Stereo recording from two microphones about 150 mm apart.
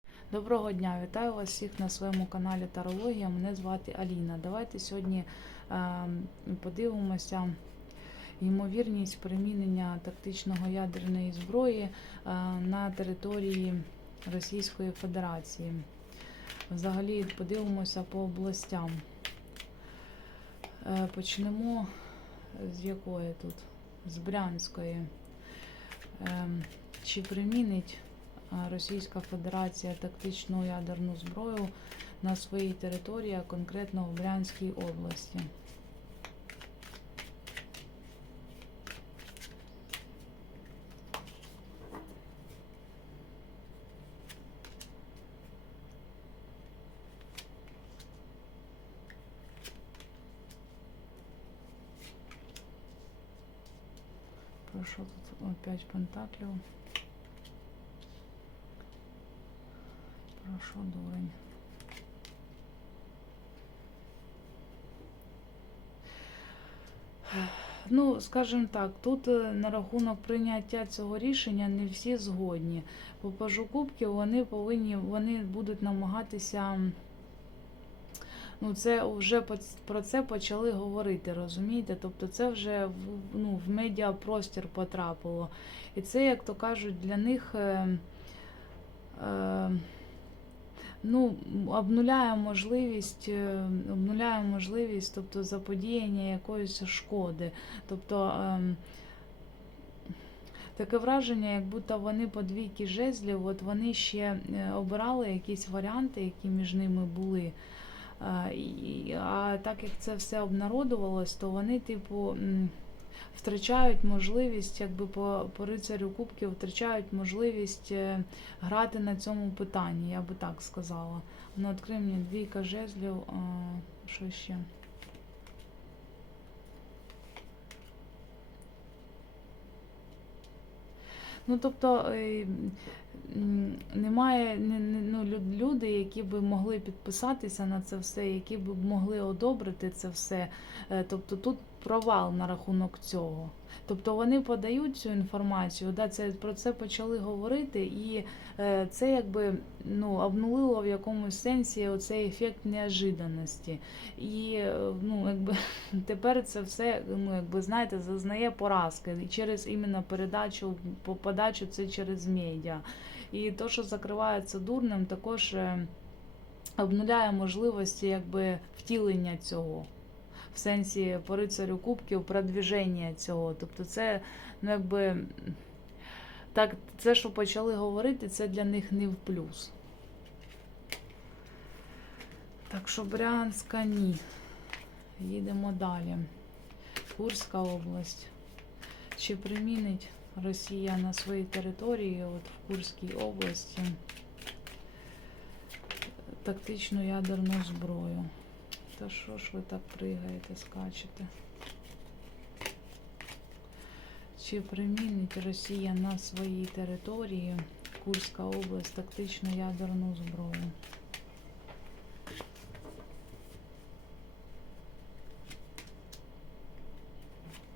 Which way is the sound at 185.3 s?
40° left (ahead or behind).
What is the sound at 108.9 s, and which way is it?
A woman's voice, 30° left (ahead or behind).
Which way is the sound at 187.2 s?
40° left (ahead or behind).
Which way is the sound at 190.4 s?
40° left (ahead or behind).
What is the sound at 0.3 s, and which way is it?
A woman's voice, centre (ahead or behind).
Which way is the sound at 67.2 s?
35° left (ahead or behind).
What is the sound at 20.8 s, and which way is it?
Speech, 35° left (ahead or behind).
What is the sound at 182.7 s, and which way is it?
Speech, 20° left (ahead or behind).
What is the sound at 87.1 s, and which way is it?
Speech, 30° left (ahead or behind).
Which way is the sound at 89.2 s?
25° left (ahead or behind).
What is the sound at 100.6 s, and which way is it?
Speech, 30° left (ahead or behind).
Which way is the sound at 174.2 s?
15° left (ahead or behind).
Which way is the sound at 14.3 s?
30° left (ahead or behind).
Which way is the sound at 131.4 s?
30° left (ahead or behind).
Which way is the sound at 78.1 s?
30° left (ahead or behind).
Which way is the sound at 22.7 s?
35° left (ahead or behind).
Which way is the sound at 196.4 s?
35° left (ahead or behind).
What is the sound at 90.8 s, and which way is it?
Speech, 30° left (ahead or behind).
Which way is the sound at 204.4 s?
40° left (ahead or behind).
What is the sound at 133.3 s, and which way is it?
Speech, 30° left (ahead or behind).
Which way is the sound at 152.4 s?
30° left (ahead or behind).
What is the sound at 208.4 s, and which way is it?
Speech, 40° left (ahead or behind).